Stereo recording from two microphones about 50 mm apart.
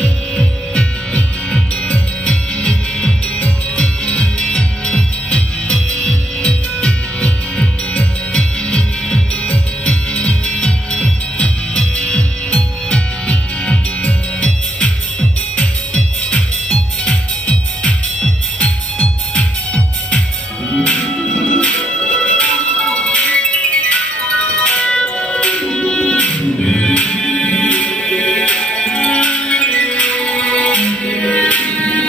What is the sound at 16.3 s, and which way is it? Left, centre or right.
Music, left.